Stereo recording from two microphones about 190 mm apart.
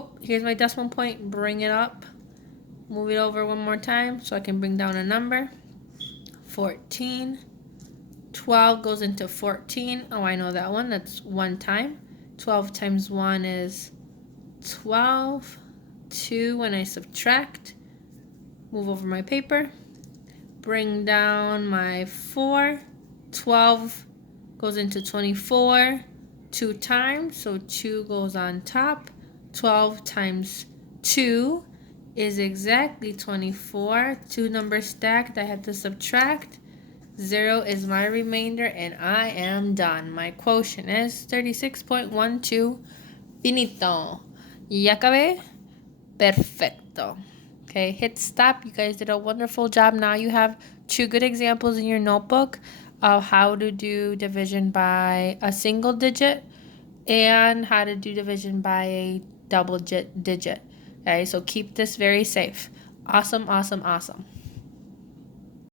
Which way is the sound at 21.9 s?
55° left (ahead or behind).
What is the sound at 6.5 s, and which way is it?
A woman's voice, 55° left (ahead or behind).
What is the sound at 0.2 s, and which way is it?
A woman's voice, 55° left (ahead or behind).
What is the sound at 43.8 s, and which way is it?
A woman's voice, 40° left (ahead or behind).